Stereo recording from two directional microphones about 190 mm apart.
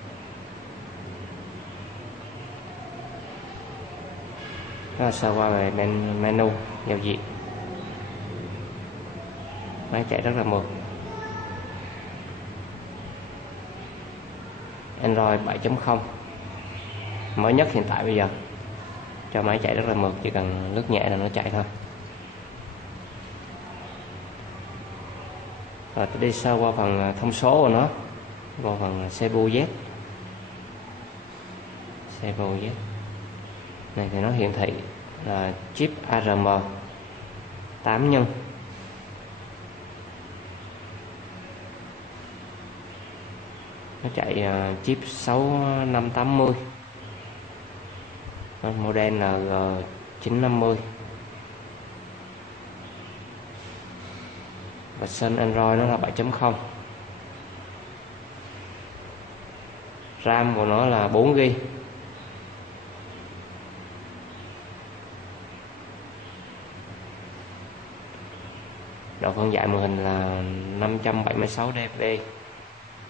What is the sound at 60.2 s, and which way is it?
A man's voice, 35° left (ahead or behind).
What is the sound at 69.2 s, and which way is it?
A man's voice, 35° left (ahead or behind).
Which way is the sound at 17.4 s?
40° left (ahead or behind).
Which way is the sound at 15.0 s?
40° left (ahead or behind).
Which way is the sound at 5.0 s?
35° left (ahead or behind).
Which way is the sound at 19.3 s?
40° left (ahead or behind).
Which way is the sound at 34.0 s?
40° left (ahead or behind).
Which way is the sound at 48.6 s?
40° left (ahead or behind).